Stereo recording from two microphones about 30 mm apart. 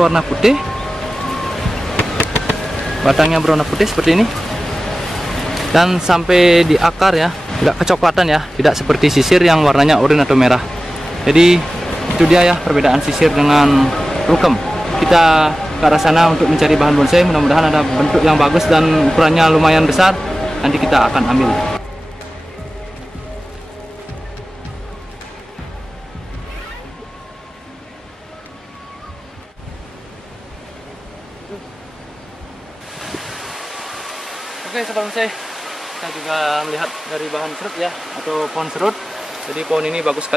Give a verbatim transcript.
Warna putih, batangnya berwarna putih seperti ini, dan sampai di akar ya, nggak kecoklatan ya, tidak seperti sisir yang warnanya oranye atau merah. Jadi itu dia ya perbedaan sisir dengan rukem. Kita ke arah sana untuk mencari bahan bonsai, mudah-mudahan ada bentuk yang bagus dan ukurannya lumayan besar, nanti kita akan ambil. Oke sobat bonsai, kita juga melihat dari bahan serut ya, atau pohon serut. Jadi pohon ini bagus sekali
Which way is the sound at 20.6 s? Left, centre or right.
Centre.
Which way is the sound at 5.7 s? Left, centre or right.
Centre.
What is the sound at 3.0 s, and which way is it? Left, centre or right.
Speech, centre.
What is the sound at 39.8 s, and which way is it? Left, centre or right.
Speech, right.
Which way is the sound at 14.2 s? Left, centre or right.
Centre.